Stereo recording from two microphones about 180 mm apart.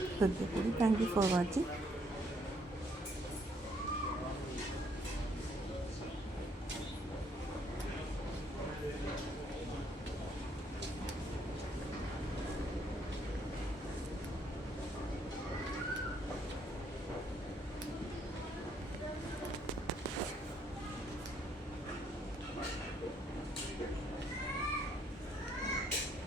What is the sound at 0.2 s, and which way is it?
A woman's voice, 15° right (ahead or behind).